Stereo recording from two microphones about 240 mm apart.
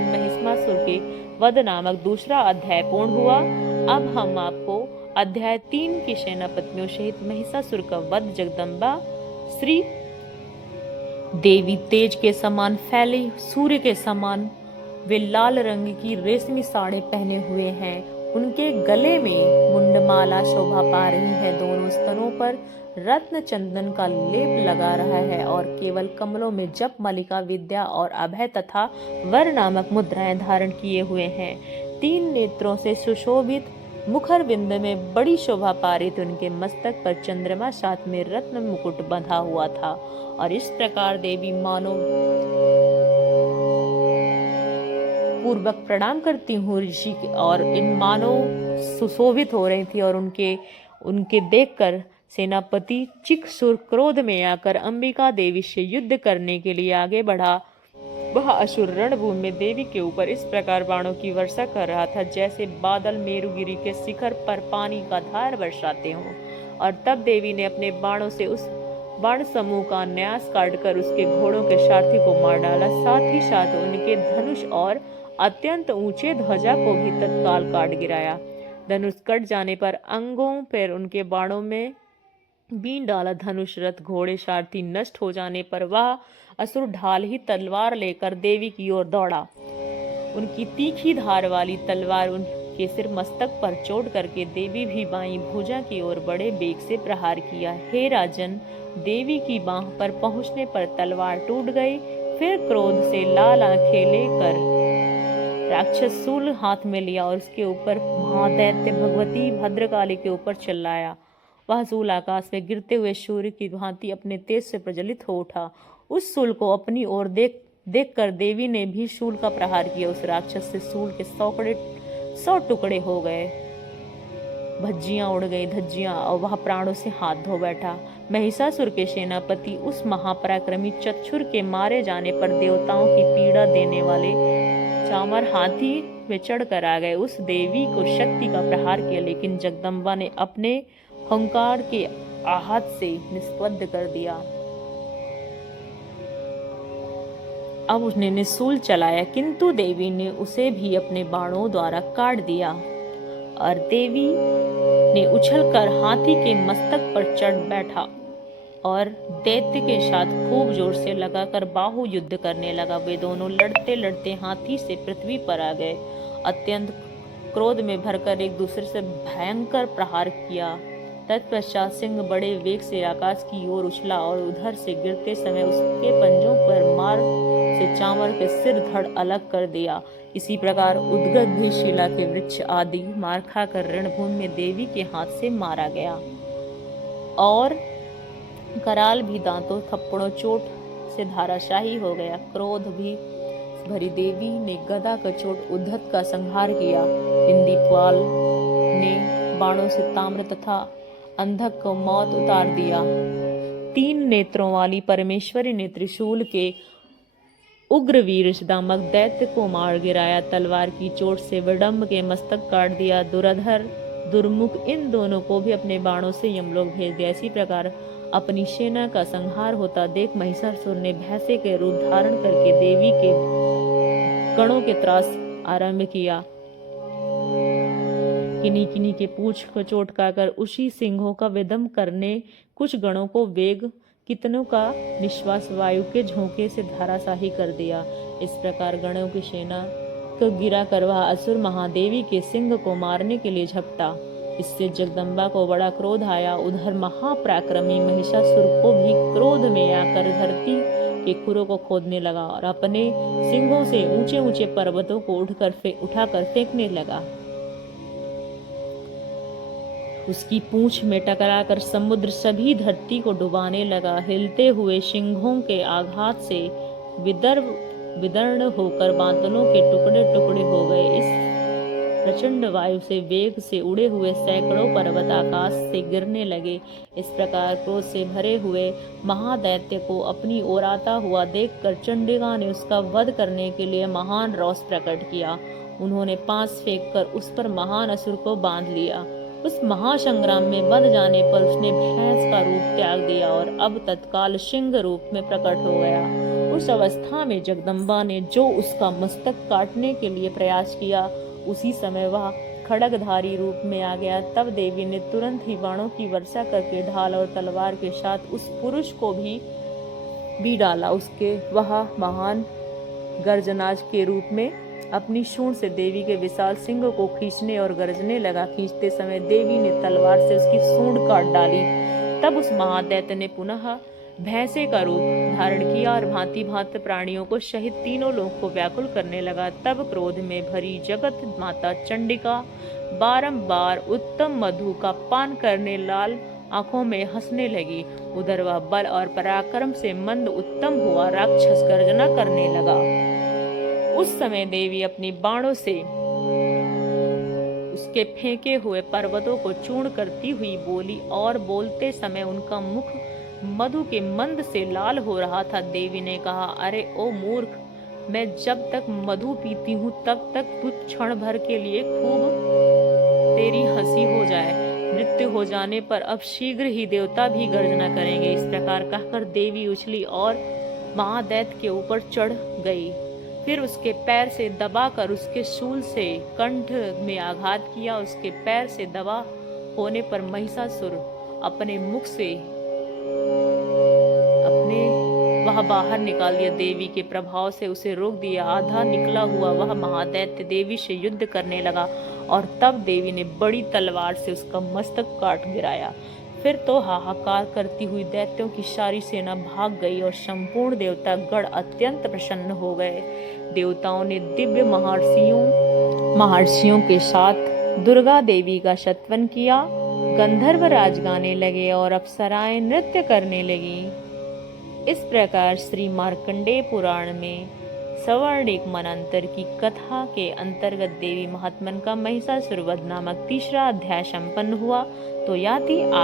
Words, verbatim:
महिषासुर के वध नामक दूसरा अध्याय पूर्ण हुआ। अब हम आपको अध्याय तीन की सेनापतियों सहित महिषासुर का वध, जगदम्बा श्री देवी तेज के समान फैली, सूर्य के समान वे लाल रंग की रेशमी साड़ी पहने हुए हैं। उनके गले में मुंडमाला शोभा पा रही है। दोनों स्तनों पर रत्न चंदन का लेप लगा रहा है और केवल कमलों में जप मालिका, विद्या और अभय तथा वर नामक मुद्राएं धारण किए हुए हैं। तीन नेत्रों से सुशोभित मुखर बिंद में बड़ी शोभा पा रही थी। उनके मस्तक पर चंद्रमा, साथ में रत्न मुकुट बंधा हुआ था और इस प्रकार देवी मानो पूर्वक प्रणाम करती हूँ ऋषि और इन मानो सुशोभित हो रही थी और उनके उनके देखकर सेनापति चिकसुर क्रोध में आकर अंबिका देवी से युद्ध करने के लिए आगे बढ़ा। वह असुर रणभूमि में देवी के ऊपर इस प्रकार बाणों की वर्षा कर रहा था जैसे बादल मेरुगिरी के शिखर पर पानी का धार बरसाते हों। और तब देवी ने अपने बाणों से उस बाण समूह का न्यास काटकर उसके घोड़ों के सारथी को मार डाला। साथ ही साथ उनके धनुष और अत्यंत ऊंचे ध्वजा को भी तत्काल काट गिराया। धनुष कट जाने पर अंगों पर उनके बाणों में बीन डाला। धनुष, रथ, घोड़े, सारथी नष्ट हो जाने पर वह असुर ढाल ही तलवार लेकर देवी की ओर दौड़ा। उनकी तीखी धार वाली तलवार उनके सिर मस्तक पर चोट करके देवी भी बाईं भुजा की ओर बड़े बेग से प्रहार किया। हे राजन, देवी की बाह पर पहुंचने पर तलवार टूट गई। फिर क्रोध से लाल आंखें लेकर राक्षस शूल हाथ में लिया और उसके ऊपर महादैत्य भगवती भद्रकाली के ऊपर चिल्लाया। वह शूल आकाश में गिरते हुए सूर्य की भांति अपने तेज से प्रज्वलित हो उठा। उस शूल को अपनी ओर देख देखकर देवी ने भी शूल का प्रहार किया। उस राक्षस से शूल के सौकड़े सौ टुकड़े हो गए, भज्जियां उड़ गई धज्जियां और वह प्राणों से हाथ धो बैठा। महिषासुर के सेनापति उस महापराक्रमी चक्षुर के मारे जाने पर देवताओं की पीड़ा देने वाले चामर हाथी में चढ़ कर आ गए। उस देवी को शक्ति का प्रहार किया, लेकिन जगदम्बा ने अपने हुंकार के आहत से निष्पद्ध कर दिया। अब उसने निशूल चलाया, किंतु देवी ने उसे भी अपने बाणों द्वारा काट दिया और देवी ने उछलकर हाथी के मस्तक पर चढ़ बैठा और दैत्य के साथ खूब जोर से लगाकर बाहु युद्ध करने लगा। वे दोनों लड़ते लड़ते हाथी से पृथ्वी पर आ गए। अत्यंत क्रोध में भरकर एक दूसरे से भयंकर प्रहार किया। तत्पश्चात सिंह बड़े वेग से आकाश की ओर उछला और उधर से गिरते समय उसके पंजों पर मार से चामर के सिर धड़ अलग कर दिया। इसी प्रकार उद्गत भी शिला के वृक्ष आदि मार खाकर रणभूमि में देवी के हाथ से मारा गया और कराल भी दांतों थप्पड़ों चोट से धाराशाही हो गया। क्रोध भी भरी देवी ने गदा का चोट उद्धत का संहार किया। इंदिपाल ने बाणों से ताम्र तथा अंधक को मौत उतार दिया। तीन नेत्रों वाली परमेश्वरी ने त्रिशूल के उग्रवीर दामक दैत्य को मार गिराया। तलवार की चोट से विडम्ब के मस्तक काट दिया। दुराधर दुर्मुख इन दोनों को भी अपने बाणों से यमलोक भेज दिया। इसी प्रकार अपनी सेना का संहार होता देख महिषासुर ने भैंसे के रूप धारण करके देवी के गणों के त्रास आरंभ किया। किन्हीं किन्हीं के पूछ को चोटकाकर उसी सिंहों का विदम करने कुछ गणों को वेग, कितनों का निश्वास वायु के झोंके से धाराशाही कर दिया। इस प्रकार गणों की सेना को गिरा कर वह असुर महादेवी के सिंह को मारने के लिए झपटा। इससे जगदम्बा को बड़ा क्रोध आया। उधर महापराक्रमी महिषासुर को भी क्रोध में आकर धरती के खुरों को खोदने लगा और अपने सिंहों से ऊंचे ऊंचे पर्वतों को उठकर फे, उठाकर फेंकने लगा। उसकी पूंछ में टकराकर समुद्र सभी धरती को डुबाने लगा। हिलते हुए सिंहों के आघात से विदर्भ विदर्ण होकर बादलों के टुकड़े टुकड़े हो गए। इस प्रचंड वायु से वेग से उड़े हुए सैकड़ों पर्वत आकाश से गिरने लगे। इस प्रकार क्रोध से भरे हुए महादैत्य को अपनी ओर आता हुआ देखकर चंडिका ने उसका वध करने के लिए महान रोष प्रकट किया। उन्होंने पास फेंककर उस पर महान असुर को बांध लिया। उस महासंग्राम में बंध जाने पर उसने भैंस का रूप त्याग दिया और अब तत्काल सिंह रूप में प्रकट हो गया। उस अवस्था में जगदम्बा ने जो उसका मस्तक काटने के लिए प्रयास किया, उसी समय वह खड्गधारी रूप में आ गया। तब देवी ने तुरंत ही बाणों की वर्षा करके ढाल और तलवार के साथ उस पुरुष को भी भी डाला। उसके वह महान गर्जनाज के रूप में अपनी सूंड से देवी के विशाल सिंह को खींचने और गरजने लगा। खींचते समय देवी ने तलवार से उसकी सूंड काट डाली। तब उस महादैत्य ने पुनः भैंसे का रूप धारण किया और भांति भांति प्राणियों को सहित तीनों लोग को व्याकुल करने लगा। तब क्रोध में भरी जगत माता चंडिका बारंबार उत्तम मधु का पान करने लाल आंखों में हंसने लगी। उधर वह बल और पराक्रम से मंद उत्तम हुआ राक्षस गर्जना करने लगा। उस समय देवी अपनी बाणों से उसके फेंके हुए पर्वतों को चूर्ण करती हुई बोली और बोलते समय उनका मुख मधु के मंद से लाल हो रहा था। देवी ने कहा, अरे ओ मूर्ख, मैं जब तक मधु पीती हूँ तब तक कुछ क्षण भर के लिए खूब तेरी हंसी हो जाए। मृत्यु हो जाने पर अब शीघ्र ही देवता भी गर्जना करेंगे। इस प्रकार कहकर देवी उछली और महादैत्य के ऊपर चढ़ गई। फिर उसके पैर से दबाकर उसके शूल से कंठ में आघात किया। उसके पैर से दबा होने पर महिषासुर अपने मुख से अपने वह बाहर निकाल दिया। देवी के प्रभाव से उसे रोक दिया। आधा निकला हुआ वह महादैत्य देवी से युद्ध करने लगा और तब देवी ने बड़ी तलवार से उसका मस्तक काट गिराया। फिर तो हाहाकार करती हुई दैत्यों की सारी सेना भाग गई और संपूर्ण देवता गण अत्यंत प्रसन्न हो गए। देवताओं ने दिव्य महर्षियों महर्षियों के साथ दुर्गा देवी का स्तवन किया। गंधर्व राज गाने लगे और अप्सराएं नृत्य करने लगी। इस प्रकार श्री मार्कंडेय पुराण में सवर्णिक मनंतर की कथा के अंतर्गत देवी महात्मन का महिषासुर वध नामक तीसरा अध्याय संपन्न हुआ। तो या थी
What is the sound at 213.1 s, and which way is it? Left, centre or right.
Speech, right.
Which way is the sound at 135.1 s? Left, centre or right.
Centre.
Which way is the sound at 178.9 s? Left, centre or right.
Centre.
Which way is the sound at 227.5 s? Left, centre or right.
Left.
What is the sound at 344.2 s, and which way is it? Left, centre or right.
A woman's voice, centre.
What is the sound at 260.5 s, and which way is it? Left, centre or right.
Speech, right.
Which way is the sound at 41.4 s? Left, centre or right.
Centre.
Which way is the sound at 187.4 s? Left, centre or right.
Centre.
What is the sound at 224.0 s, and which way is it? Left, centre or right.
Music, left.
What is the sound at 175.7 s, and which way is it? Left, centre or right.
Music, left.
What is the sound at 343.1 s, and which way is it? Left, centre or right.
Music, left.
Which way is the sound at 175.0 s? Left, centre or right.
Centre.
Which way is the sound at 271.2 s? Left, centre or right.
Left.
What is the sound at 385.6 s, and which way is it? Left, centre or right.
A woman's voice, centre.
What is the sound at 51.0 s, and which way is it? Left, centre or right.
A woman's voice, centre.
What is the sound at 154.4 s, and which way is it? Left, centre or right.
Music, left.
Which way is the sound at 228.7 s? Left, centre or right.
Right.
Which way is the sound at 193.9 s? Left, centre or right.
Centre.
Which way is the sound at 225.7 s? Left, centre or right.
Right.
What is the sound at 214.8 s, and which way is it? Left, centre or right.
Speech, right.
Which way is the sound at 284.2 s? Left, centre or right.
Centre.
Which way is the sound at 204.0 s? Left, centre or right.
Centre.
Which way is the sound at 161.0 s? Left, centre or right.
Centre.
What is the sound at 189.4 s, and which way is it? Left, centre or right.
Speech, centre.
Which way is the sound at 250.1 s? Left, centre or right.
Left.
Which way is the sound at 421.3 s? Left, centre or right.
Centre.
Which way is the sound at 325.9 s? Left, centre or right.
Centre.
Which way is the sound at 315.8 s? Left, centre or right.
Centre.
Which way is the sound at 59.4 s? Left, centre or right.
Centre.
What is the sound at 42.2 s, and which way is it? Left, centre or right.
Music, left.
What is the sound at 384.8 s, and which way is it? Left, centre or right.
Music, left.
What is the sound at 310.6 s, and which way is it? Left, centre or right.
Speech, centre.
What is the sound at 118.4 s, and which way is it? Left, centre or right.
A woman's voice, centre.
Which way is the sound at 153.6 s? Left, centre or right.
Centre.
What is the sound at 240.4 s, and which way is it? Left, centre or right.
Speech, right.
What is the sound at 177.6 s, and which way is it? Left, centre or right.
Music, left.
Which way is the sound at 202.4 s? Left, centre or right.
Centre.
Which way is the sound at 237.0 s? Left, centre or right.
Right.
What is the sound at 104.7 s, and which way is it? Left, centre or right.
Music, left.